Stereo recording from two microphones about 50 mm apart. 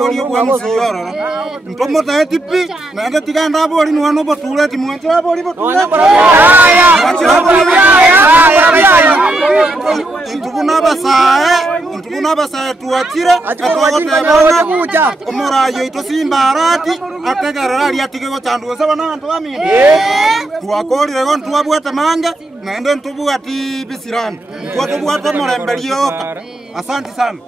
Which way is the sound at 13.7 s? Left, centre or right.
Centre.